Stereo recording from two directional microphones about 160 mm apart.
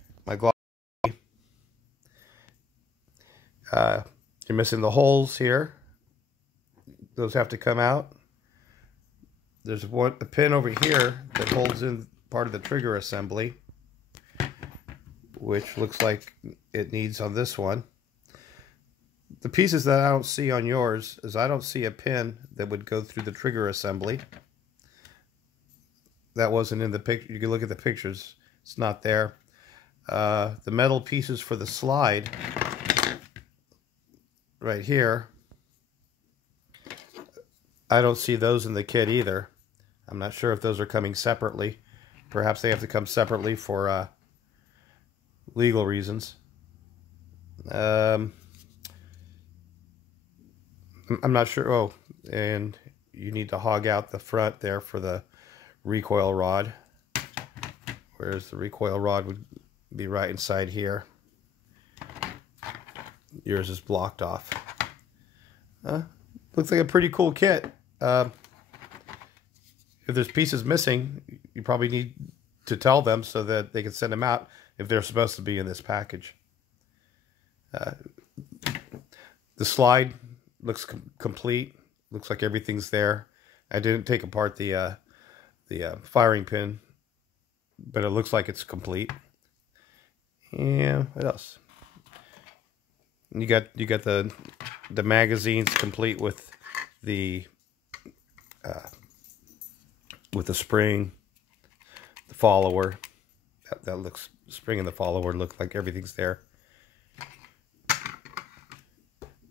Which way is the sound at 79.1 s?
20° right (ahead or behind).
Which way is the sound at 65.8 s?
20° right (ahead or behind).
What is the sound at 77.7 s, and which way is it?
Speech, 20° right (ahead or behind).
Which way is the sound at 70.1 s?
20° right (ahead or behind).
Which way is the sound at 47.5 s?
20° right (ahead or behind).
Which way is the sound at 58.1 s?
20° right (ahead or behind).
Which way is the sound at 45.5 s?
20° right (ahead or behind).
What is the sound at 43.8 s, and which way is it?
Speech, 20° right (ahead or behind).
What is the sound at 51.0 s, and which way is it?
Speech, 20° right (ahead or behind).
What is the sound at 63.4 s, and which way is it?
Speech, 20° right (ahead or behind).